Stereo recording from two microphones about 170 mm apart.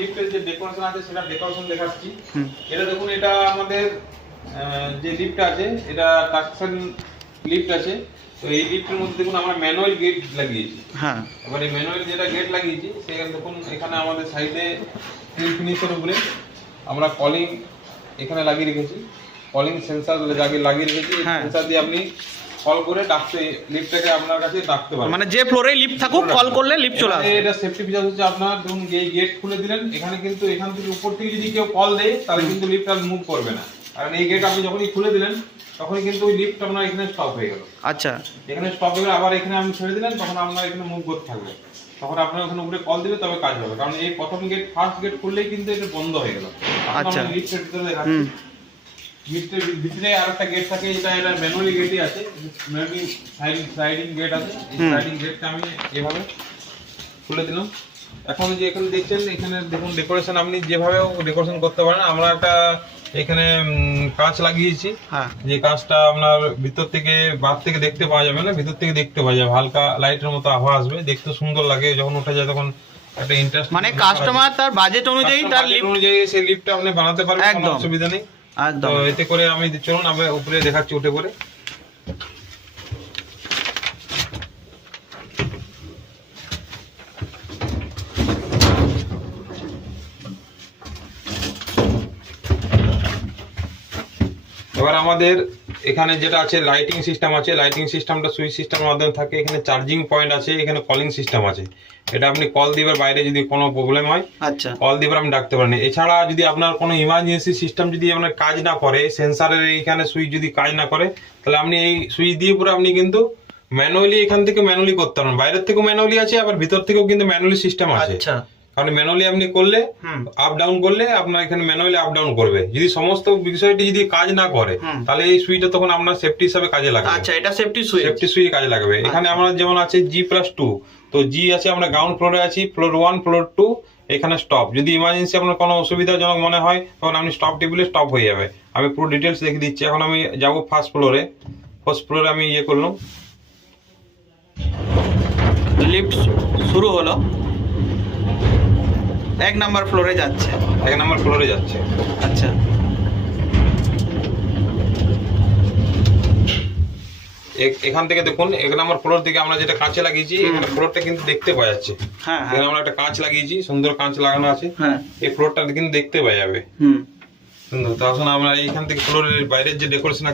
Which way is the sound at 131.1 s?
50° left (ahead or behind).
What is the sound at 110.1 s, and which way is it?
A man's voice, 65° left (ahead or behind).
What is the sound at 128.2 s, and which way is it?
A man's voice, 85° left.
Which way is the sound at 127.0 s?
Centre (ahead or behind).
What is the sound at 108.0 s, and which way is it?
Speech, 80° left.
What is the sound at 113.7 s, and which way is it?
A man's voice, 65° left (ahead or behind).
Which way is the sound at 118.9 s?
75° left (ahead or behind).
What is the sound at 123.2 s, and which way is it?
Speech, 90° left.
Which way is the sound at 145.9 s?
Centre (ahead or behind).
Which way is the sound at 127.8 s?
Centre (ahead or behind).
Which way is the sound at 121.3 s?
75° left (ahead or behind).